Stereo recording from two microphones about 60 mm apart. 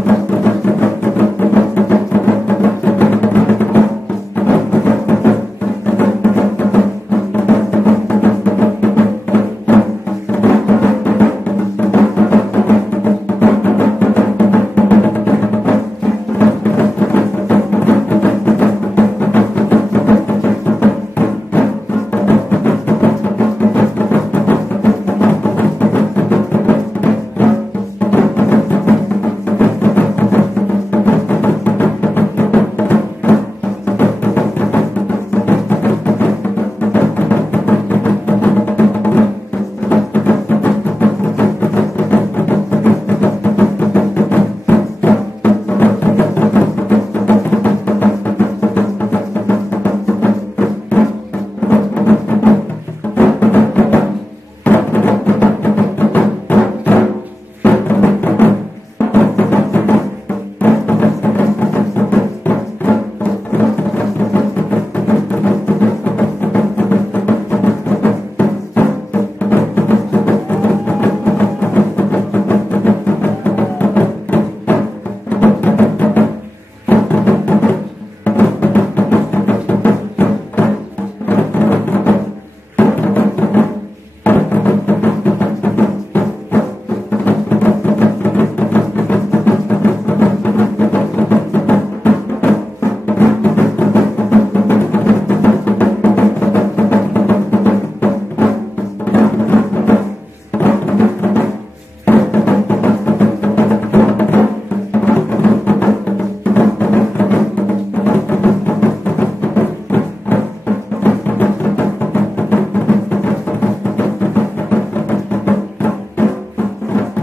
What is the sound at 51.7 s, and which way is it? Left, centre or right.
Music, left.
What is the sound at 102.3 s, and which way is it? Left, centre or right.
Music, left.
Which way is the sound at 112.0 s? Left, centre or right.
Left.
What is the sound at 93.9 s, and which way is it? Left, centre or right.
Music, left.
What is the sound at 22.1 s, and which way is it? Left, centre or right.
Music, left.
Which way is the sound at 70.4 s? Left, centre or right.
Left.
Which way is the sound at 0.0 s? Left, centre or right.
Left.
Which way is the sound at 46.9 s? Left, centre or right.
Left.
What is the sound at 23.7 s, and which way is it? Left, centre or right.
Music, left.